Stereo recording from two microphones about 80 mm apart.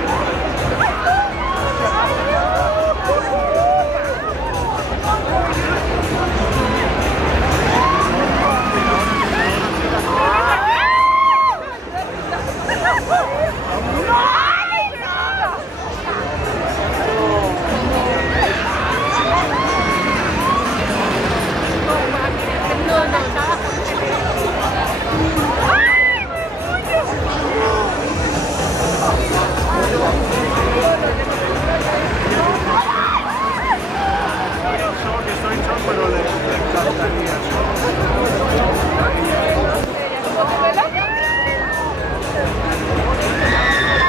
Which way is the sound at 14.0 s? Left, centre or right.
Right.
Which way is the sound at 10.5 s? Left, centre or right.
Centre.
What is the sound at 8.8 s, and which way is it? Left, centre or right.
Vehicle, centre.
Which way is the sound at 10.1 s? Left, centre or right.
Centre.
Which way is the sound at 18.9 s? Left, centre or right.
Centre.